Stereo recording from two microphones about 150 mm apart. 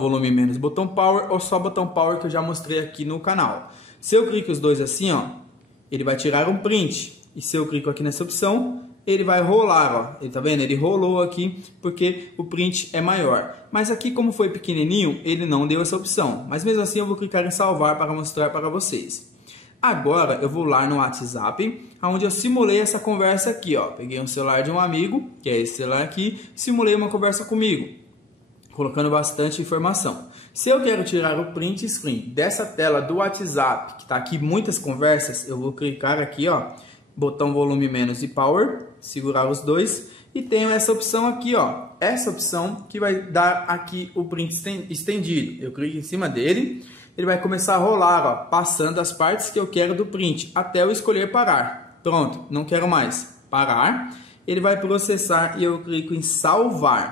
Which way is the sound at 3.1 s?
45° left (ahead or behind).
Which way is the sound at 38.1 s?
40° left (ahead or behind).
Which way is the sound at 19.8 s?
40° left (ahead or behind).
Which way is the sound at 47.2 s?
20° left (ahead or behind).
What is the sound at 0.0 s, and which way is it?
A man's voice, 45° left (ahead or behind).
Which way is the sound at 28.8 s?
45° left (ahead or behind).